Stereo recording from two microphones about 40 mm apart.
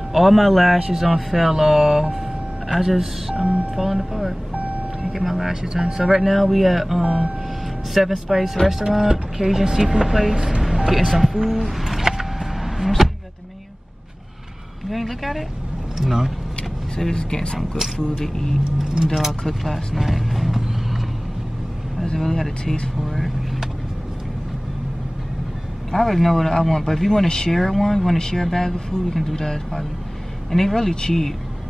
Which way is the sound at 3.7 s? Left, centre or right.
Centre.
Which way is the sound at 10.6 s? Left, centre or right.
Centre.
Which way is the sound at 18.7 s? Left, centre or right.
Centre.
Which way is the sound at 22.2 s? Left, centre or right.
Centre.